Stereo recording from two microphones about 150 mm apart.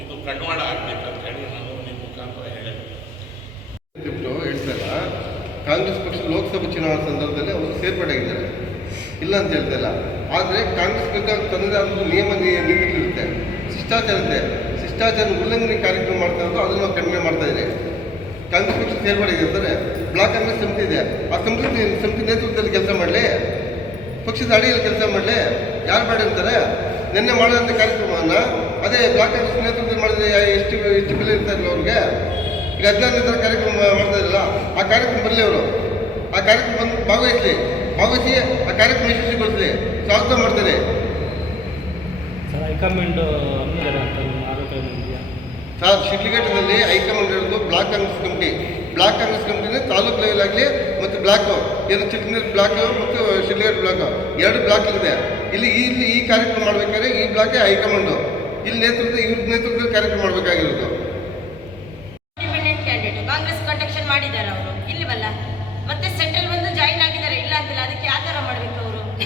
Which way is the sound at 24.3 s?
20° right (ahead or behind).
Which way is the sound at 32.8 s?
25° right (ahead or behind).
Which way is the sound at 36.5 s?
25° right (ahead or behind).